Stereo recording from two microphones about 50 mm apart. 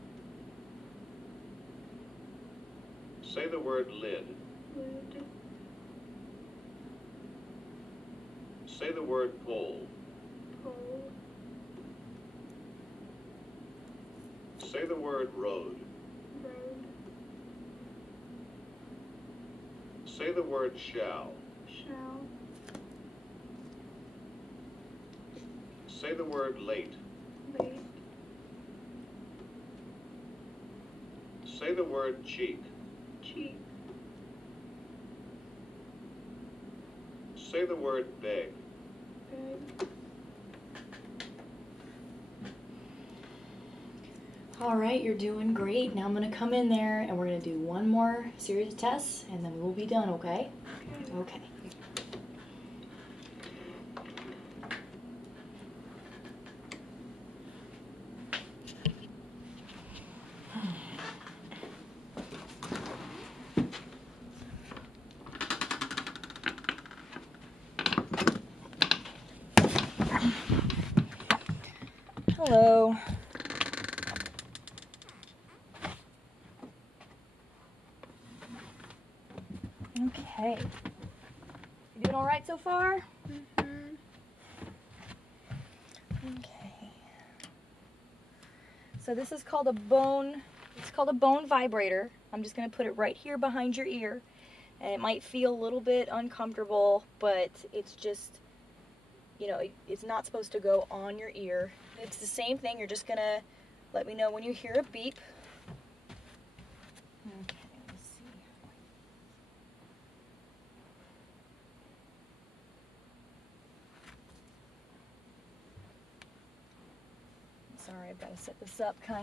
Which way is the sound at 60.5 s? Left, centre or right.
Right.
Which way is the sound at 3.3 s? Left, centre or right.
Centre.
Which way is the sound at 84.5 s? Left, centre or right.
Right.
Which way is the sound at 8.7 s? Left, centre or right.
Centre.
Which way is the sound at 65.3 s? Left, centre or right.
Centre.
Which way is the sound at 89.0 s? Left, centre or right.
Centre.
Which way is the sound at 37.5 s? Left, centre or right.
Centre.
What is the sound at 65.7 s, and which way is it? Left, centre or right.
Typing, centre.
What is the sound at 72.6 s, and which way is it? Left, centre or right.
Speech, right.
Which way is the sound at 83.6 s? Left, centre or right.
Centre.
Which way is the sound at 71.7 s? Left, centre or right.
Right.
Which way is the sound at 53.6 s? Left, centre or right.
Centre.